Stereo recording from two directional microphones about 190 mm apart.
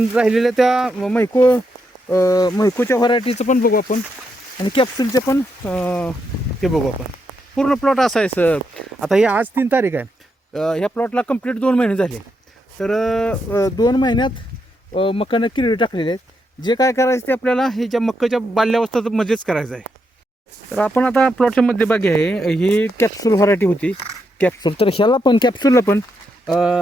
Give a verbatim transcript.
राहिलेल्या त्या मैको मैकोच्या व्हरायटीचं पण बघू आपण आणि कॅप्सूलचे पण ते बघू आपण. पूर्ण प्लॉट असा आहे सर. आता ही आज तीन तारीख आहे. ह्या प्लॉटला कंप्लीट दोन महिने झाले. तर दोन महिन्यात मकानं किरडी टाकलेले आहेत. जे काय करायचं ते आपल्याला हे ज्या मक्काच्या बाल्यावस्थामध्येच करायचं आहे. तर आपण आता प्लॉटच्या मध्यभागी आहे. ही कॅप्सूल व्हरायटी होती कॅप्सूल. तर ह्याला पण कॅप्सूलला पण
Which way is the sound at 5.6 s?
10° left (ahead or behind).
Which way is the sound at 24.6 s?
30° left (ahead or behind).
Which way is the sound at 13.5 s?
20° left (ahead or behind).